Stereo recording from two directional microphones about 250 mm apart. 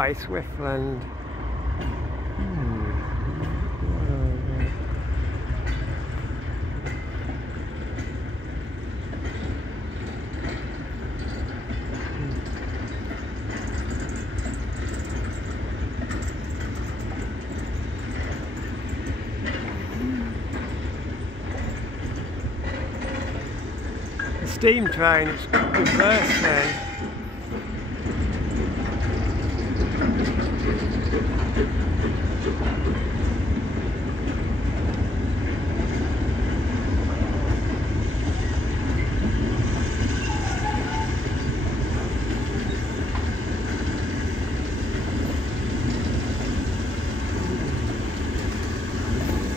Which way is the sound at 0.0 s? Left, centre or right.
Centre.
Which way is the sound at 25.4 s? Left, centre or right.
Right.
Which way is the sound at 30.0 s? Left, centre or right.
Right.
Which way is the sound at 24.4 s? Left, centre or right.
Centre.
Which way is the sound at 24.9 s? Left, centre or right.
Centre.